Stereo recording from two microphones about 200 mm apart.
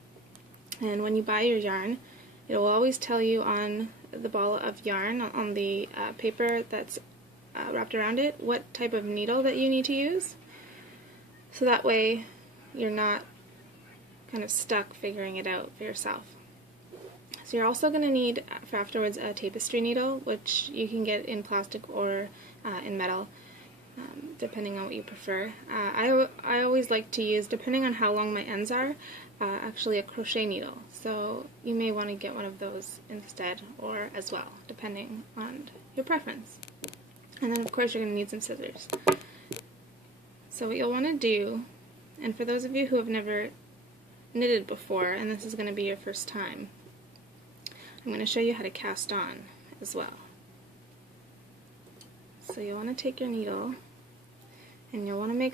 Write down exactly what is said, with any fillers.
And when you buy your yarn, it will always tell you on the ball of yarn, on the uh, paper that's uh, wrapped around it, what type of needle that you need to use. So that way you're not kind of stuck figuring it out for yourself. So you're also going to need, for afterwards, a tapestry needle, which you can get in plastic or uh, in metal, um, depending on what you prefer. Uh, I, I always like to use, depending on how long my ends are, uh, actually a crochet needle. So you may want to get one of those instead, or as well, depending on your preference. And then of course you're going to need some scissors. So what you'll want to do, and for those of you who have never knitted before, and this is going to be your first time, I'm going to show you how to cast on as well. So you'll want to take your needle, and you'll want to make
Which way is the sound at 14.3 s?
40° right (ahead or behind).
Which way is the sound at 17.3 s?
40° right (ahead or behind).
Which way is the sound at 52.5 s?
40° right (ahead or behind).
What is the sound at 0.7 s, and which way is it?
Speech, 40° right (ahead or behind).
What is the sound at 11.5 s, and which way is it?
Speech, 45° right (ahead or behind).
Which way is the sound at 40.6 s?
45° right (ahead or behind).